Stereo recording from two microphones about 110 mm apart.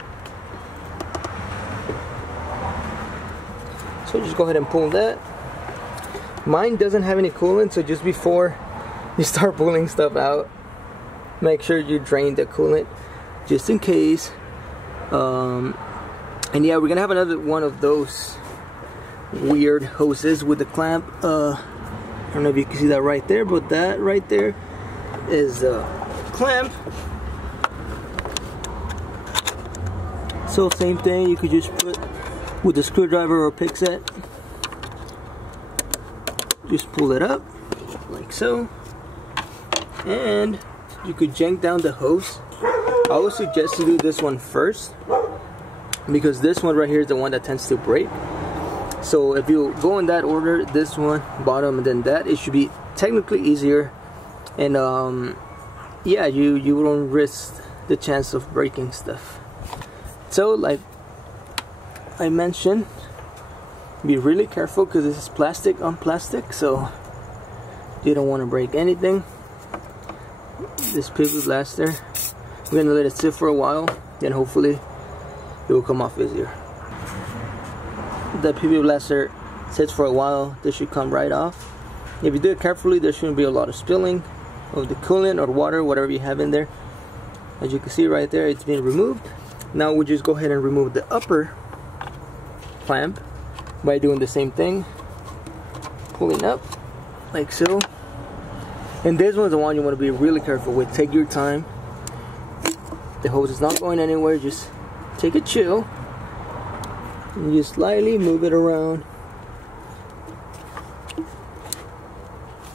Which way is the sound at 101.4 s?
Centre (ahead or behind).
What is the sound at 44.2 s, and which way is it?
Speech, 5° left (ahead or behind).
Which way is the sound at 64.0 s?
50° right (ahead or behind).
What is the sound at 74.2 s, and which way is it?
Speech, 5° left (ahead or behind).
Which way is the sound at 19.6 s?
Centre (ahead or behind).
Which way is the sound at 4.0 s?
5° left (ahead or behind).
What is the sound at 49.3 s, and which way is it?
Speech, 5° right (ahead or behind).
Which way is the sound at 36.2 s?
30° left (ahead or behind).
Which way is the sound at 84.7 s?
5° right (ahead or behind).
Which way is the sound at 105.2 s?
55° right (ahead or behind).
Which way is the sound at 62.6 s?
Centre (ahead or behind).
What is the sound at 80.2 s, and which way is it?
Speech, 50° right (ahead or behind).